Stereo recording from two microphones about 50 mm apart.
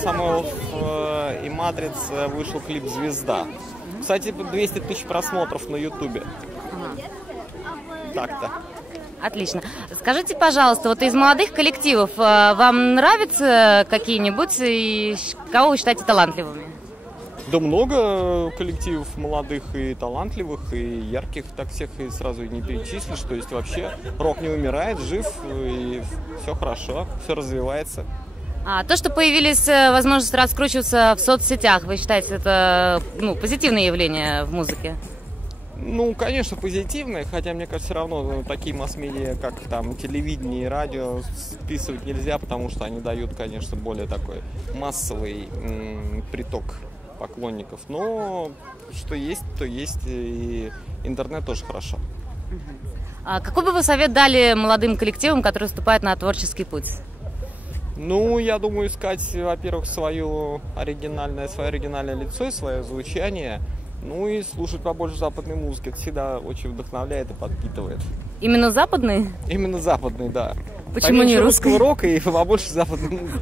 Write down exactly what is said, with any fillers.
Самойлов и Матриц вышел клип «Звезда». Кстати, двести тысяч просмотров на ютубе. Ага. Так-то. Отлично. Скажите, пожалуйста, вот из молодых коллективов вам нравятся какие-нибудь и кого вы считаете талантливыми? Да много коллективов молодых и талантливых, и ярких, так всех и сразу не перечислишь. То есть вообще рок не умирает, жив, и все хорошо, все развивается. А то, что появились возможность раскручиваться в соцсетях, вы считаете, это ну, позитивное явление в музыке? Ну, конечно, позитивное, хотя, мне кажется, все равно такие масс-медиа, как там телевидение и радио, списывать нельзя, потому что они дают, конечно, более такой массовый м, приток поклонников. Но что есть, то есть, и интернет тоже хорошо. А какой бы вы совет дали молодым коллективам, которые вступают на творческий путь? Ну, я думаю, искать, во-первых, свое оригинальное, свое оригинальное лицо и свое звучание. Ну и слушать побольше западной музыки. Это всегда очень вдохновляет и подпитывает. Именно западной? Именно западной, да. Почему не русского рока и побольше западной музыки.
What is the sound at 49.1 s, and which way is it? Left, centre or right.
Speech, centre.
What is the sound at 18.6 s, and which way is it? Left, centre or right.
Speech, centre.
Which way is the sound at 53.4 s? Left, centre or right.
Centre.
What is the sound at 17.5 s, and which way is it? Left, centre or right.
Speech, right.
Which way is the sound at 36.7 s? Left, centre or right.
Centre.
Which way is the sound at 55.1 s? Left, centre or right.
Centre.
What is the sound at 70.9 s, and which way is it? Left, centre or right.
Speech, right.